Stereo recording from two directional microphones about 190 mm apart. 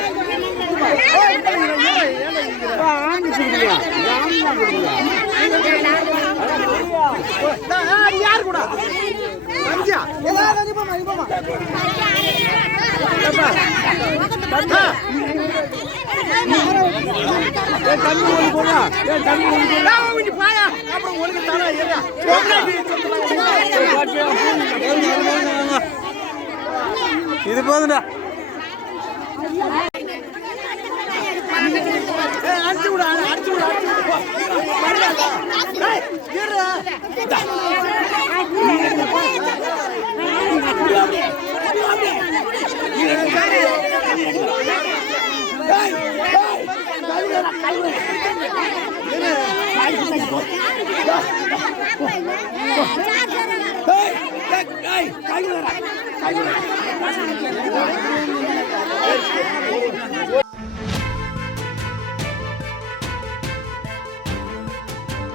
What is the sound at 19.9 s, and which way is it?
Speech, 10° right (ahead or behind).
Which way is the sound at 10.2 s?
25° right (ahead or behind).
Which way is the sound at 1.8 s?
35° right (ahead or behind).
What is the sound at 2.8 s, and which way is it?
Chatter, 10° left (ahead or behind).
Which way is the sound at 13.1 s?
55° left (ahead or behind).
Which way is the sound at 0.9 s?
50° right (ahead or behind).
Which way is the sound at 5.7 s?
55° right (ahead or behind).